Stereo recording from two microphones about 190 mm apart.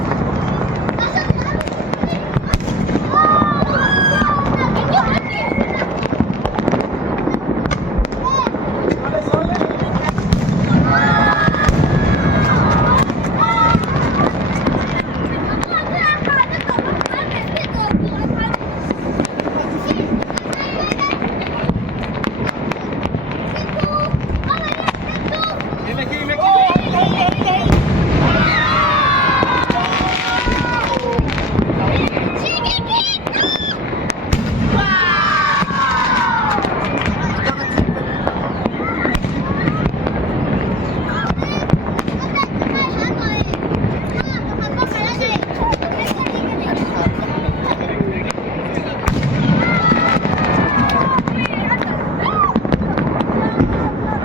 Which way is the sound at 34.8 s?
30° right (ahead or behind).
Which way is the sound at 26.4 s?
35° right (ahead or behind).